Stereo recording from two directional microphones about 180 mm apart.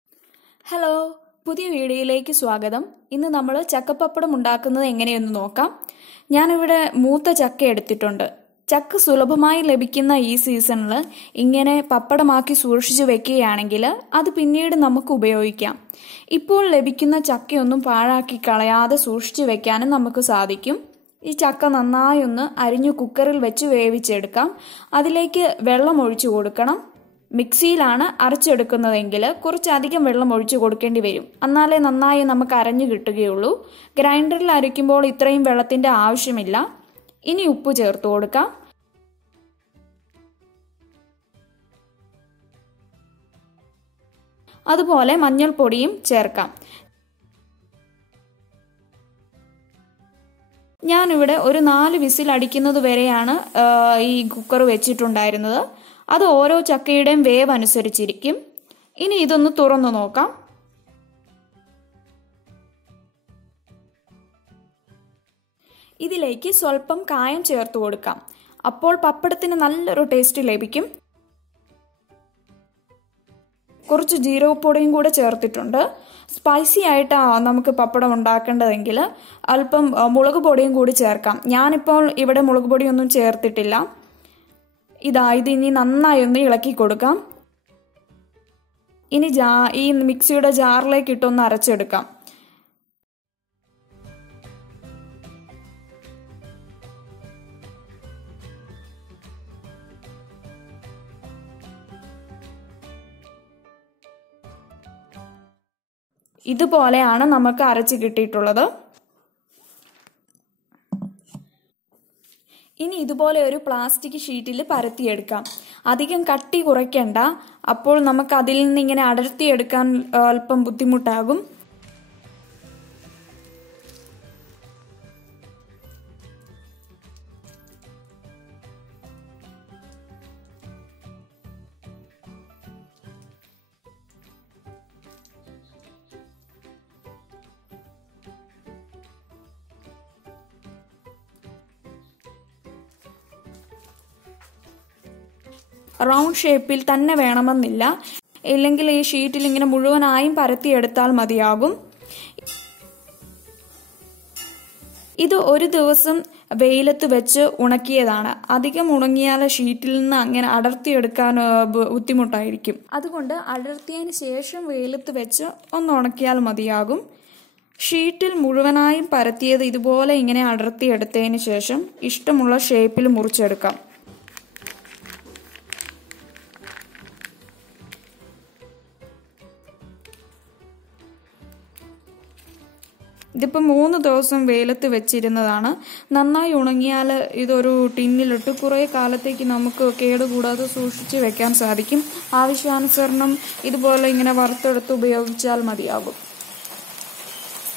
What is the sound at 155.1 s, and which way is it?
A woman's voice, 35° left (ahead or behind).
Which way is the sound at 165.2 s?
40° left (ahead or behind).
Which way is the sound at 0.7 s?
40° left (ahead or behind).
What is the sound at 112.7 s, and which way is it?
A woman's voice, 30° left (ahead or behind).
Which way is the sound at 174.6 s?
10° right (ahead or behind).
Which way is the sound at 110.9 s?
5° right (ahead or behind).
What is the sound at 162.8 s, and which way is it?
A woman's voice, 20° left (ahead or behind).